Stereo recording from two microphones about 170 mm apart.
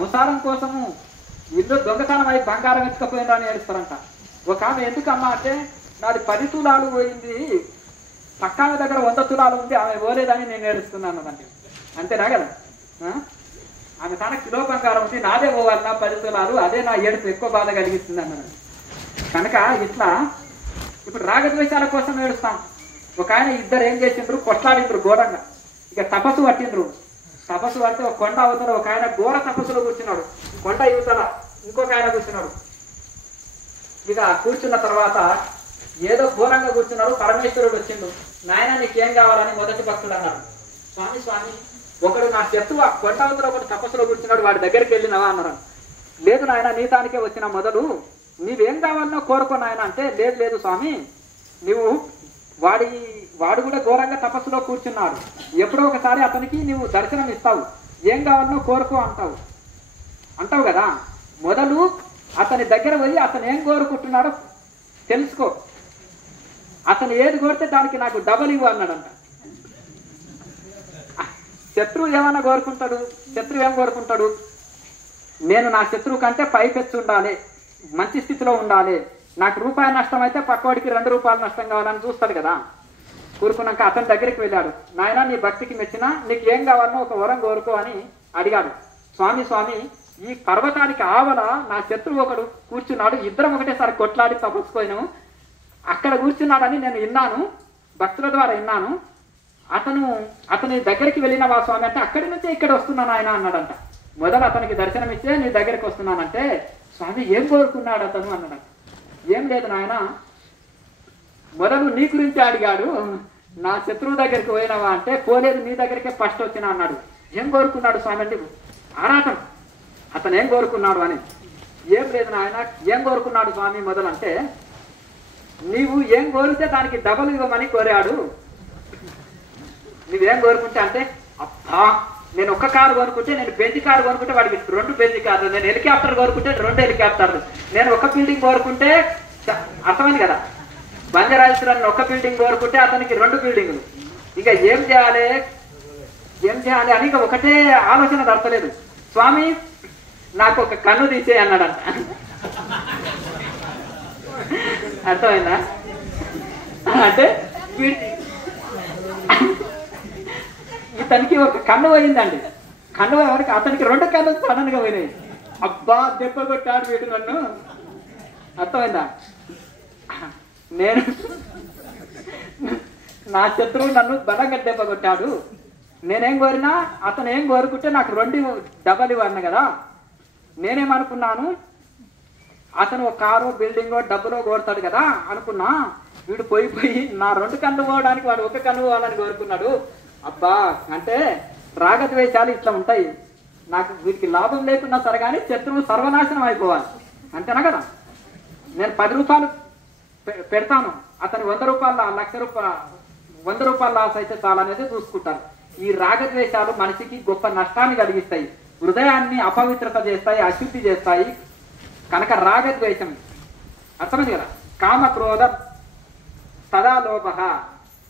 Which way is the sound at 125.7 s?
10° right (ahead or behind).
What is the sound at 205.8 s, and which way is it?
Speech, 15° left (ahead or behind).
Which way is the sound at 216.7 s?
15° left (ahead or behind).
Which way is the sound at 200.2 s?
Centre (ahead or behind).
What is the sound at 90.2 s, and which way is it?
A woman's voice, 5° right (ahead or behind).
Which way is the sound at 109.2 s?
15° left (ahead or behind).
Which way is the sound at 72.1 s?
5° right (ahead or behind).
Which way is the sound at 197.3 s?
10° left (ahead or behind).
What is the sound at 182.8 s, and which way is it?
Speech, 10° left (ahead or behind).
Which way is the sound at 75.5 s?
Centre (ahead or behind).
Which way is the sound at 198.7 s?
5° left (ahead or behind).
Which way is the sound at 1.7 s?
15° left (ahead or behind).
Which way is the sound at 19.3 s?
10° left (ahead or behind).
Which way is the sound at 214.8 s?
15° left (ahead or behind).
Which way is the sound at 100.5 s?
20° left (ahead or behind).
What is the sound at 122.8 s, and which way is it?
Speech, 10° right (ahead or behind).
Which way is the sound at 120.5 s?
15° right (ahead or behind).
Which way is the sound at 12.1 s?
15° left (ahead or behind).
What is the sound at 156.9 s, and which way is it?
Speech, 20° left (ahead or behind).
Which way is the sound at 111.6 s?
15° left (ahead or behind).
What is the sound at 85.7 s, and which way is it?
Speech, 20° right (ahead or behind).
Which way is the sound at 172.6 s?
15° left (ahead or behind).